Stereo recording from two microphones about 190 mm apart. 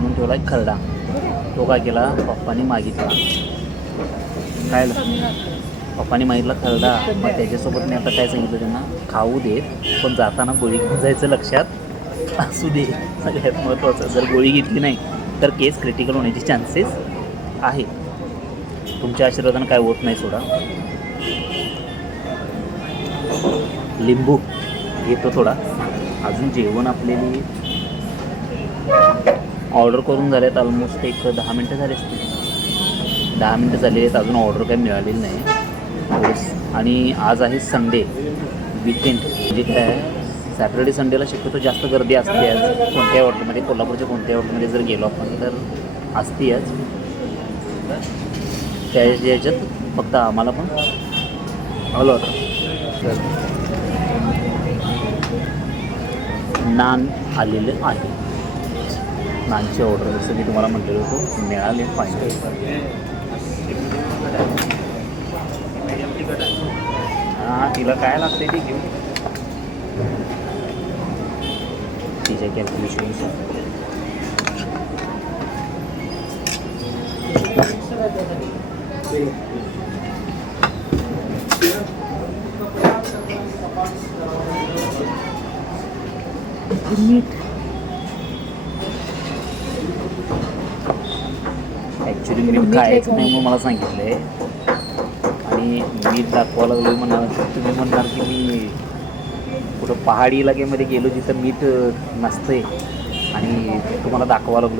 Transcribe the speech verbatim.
म्हणून ठेवला एक खरडा. तो काय केला, पप्पानी मागितला. काय पप्पानी मागितला खरडा. मग त्याच्यासोबत मी आता काय सांगितलं त्यांना, खाऊ देत पण जाताना गोळी घेऊन जायचं लक्षात असू दे. सगळ्यात महत्त्वाचं, जर गोळी घेतली नाही तर केस क्रिटिकल होण्याचे चान्सेस आहे. तुमच्या आशीर्वादानं काय होत नाही सोडा. लिंबू घेतो थोडा. अजून जेवण आपल्याला ऑर्डर करून झाले आहेत ऑलमोस्ट एक दहा मिनटं झाले असतील. दहा मिनटं झालेली आहेत, अजून ऑर्डर काही मिळालेली नाही. आणि आज आहे संडे, विकेंड. म्हणजे काय आहे, सॅटर्डे संडेला शक्यतो जास्त गर्दी असते. आज कोणत्याही हॉटेलमध्ये, कोल्हापूरच्या कोणत्याही हॉटेलमध्ये जर गेलो आपण तर असते आज. त्या याच्यात फक्त आम्हाला पण आलो होतं. नान आलेलं आहे. नानची ऑर्डर जसं मी तुम्हाला म्हटलेलं होतं मिळाले फायनल. हां, तिला काय लागते ते घेऊ तिच्या कॅल्क्युलेशननुसार. ॲक्च्युली मीठ खायचं नाही म्हणून मला सांगितलं आहे. आणि मीठ दाखवा लागलो म्हणा, तुम्ही म्हणणार की मी कुठं पहाडी इलाक्यामध्ये गेलो जिथं मीठ नसतंय आणि तुम्हाला दाखवा लागलो.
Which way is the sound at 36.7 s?
15° right (ahead or behind).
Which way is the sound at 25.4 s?
5° right (ahead or behind).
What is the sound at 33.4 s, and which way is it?
Speech, 15° right (ahead or behind).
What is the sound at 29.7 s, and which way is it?
Speech, 15° right (ahead or behind).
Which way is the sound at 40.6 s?
20° right (ahead or behind).